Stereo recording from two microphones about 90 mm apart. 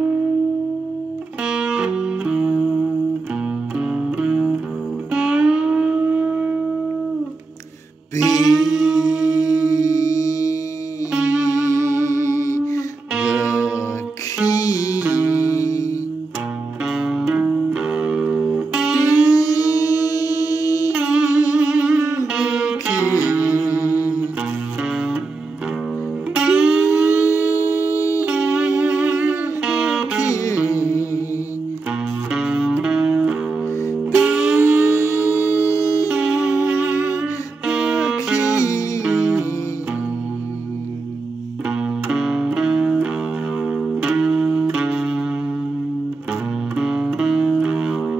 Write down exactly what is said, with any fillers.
Be the key.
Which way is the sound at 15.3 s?
40° left (ahead or behind).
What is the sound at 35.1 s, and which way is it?
Music, 35° left (ahead or behind).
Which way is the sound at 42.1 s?
10° right (ahead or behind).